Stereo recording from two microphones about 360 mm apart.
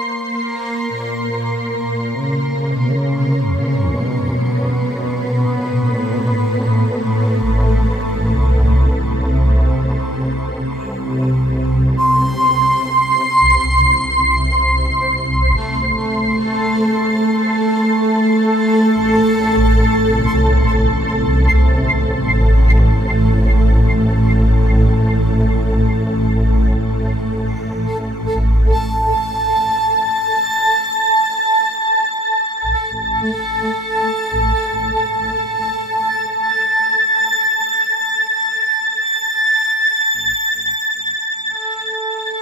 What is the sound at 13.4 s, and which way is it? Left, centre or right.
Music, right.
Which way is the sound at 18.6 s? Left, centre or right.
Centre.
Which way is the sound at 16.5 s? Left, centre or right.
Centre.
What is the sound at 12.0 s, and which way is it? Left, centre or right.
Music, centre.